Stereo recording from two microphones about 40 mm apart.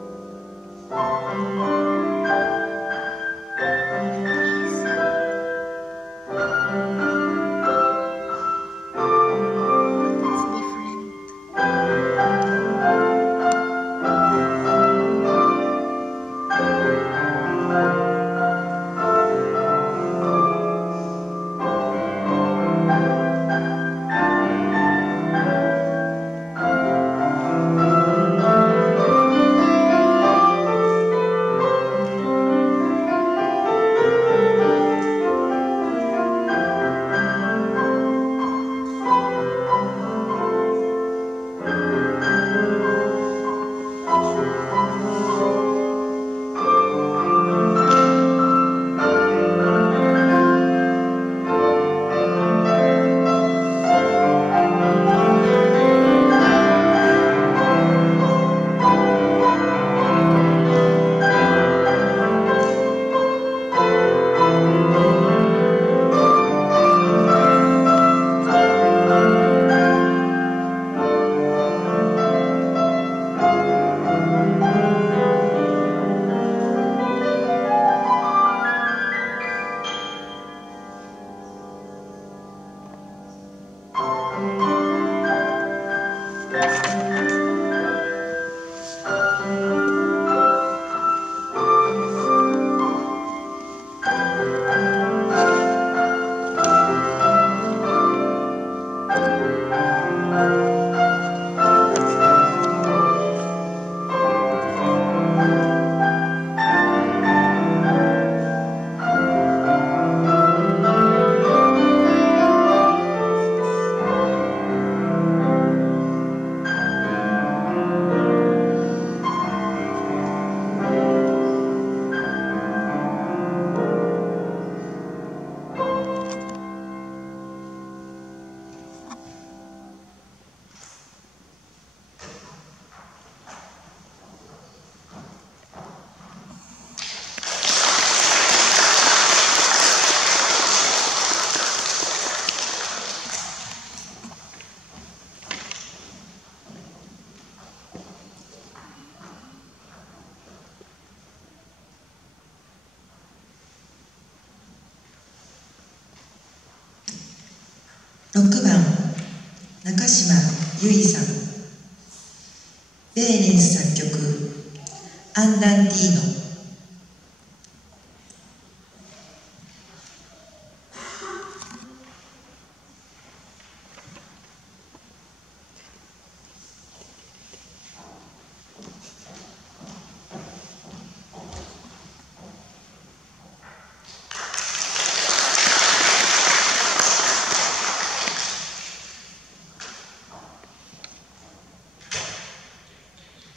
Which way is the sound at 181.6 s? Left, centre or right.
Centre.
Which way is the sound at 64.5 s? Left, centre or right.
Centre.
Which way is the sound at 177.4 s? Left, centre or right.
Right.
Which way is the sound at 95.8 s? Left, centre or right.
Centre.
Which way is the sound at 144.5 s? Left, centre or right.
Right.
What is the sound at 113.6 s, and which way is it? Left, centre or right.
Music, centre.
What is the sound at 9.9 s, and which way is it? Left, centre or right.
Music, left.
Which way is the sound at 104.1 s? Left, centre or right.
Centre.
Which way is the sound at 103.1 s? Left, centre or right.
Right.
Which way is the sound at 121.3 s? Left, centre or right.
Centre.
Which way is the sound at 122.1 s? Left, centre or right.
Centre.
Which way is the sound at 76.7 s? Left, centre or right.
Centre.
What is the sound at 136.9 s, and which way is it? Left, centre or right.
Whip, centre.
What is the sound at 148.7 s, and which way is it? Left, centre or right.
Clip-clop, centre.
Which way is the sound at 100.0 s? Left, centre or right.
Centre.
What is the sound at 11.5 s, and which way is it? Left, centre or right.
Music, centre.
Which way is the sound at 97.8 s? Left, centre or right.
Centre.